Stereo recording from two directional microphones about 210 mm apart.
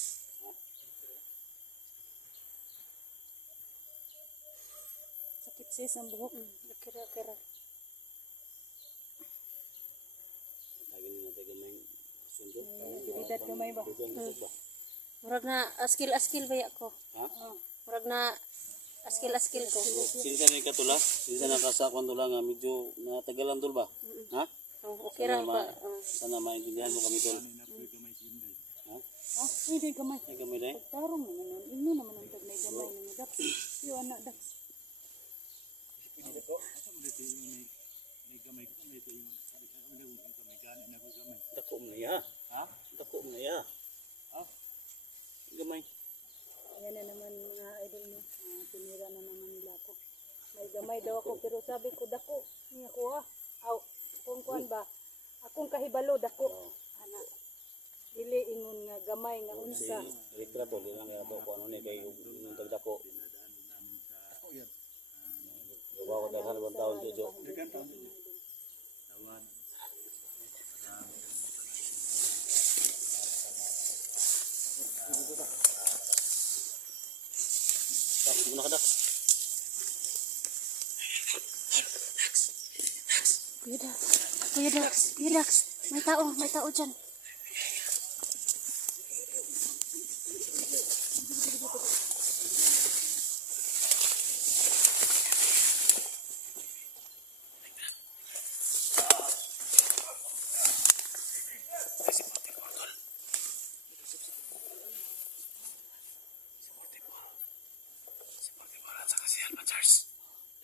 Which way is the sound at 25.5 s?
25° right (ahead or behind).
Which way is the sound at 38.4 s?
35° right (ahead or behind).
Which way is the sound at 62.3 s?
50° right (ahead or behind).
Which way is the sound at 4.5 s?
40° right (ahead or behind).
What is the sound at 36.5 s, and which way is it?
Speech, 45° right (ahead or behind).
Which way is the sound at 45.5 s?
40° right (ahead or behind).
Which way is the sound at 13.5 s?
10° right (ahead or behind).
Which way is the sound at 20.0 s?
45° right (ahead or behind).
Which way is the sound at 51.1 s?
Centre (ahead or behind).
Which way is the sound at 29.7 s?
15° right (ahead or behind).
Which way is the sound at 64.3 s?
50° right (ahead or behind).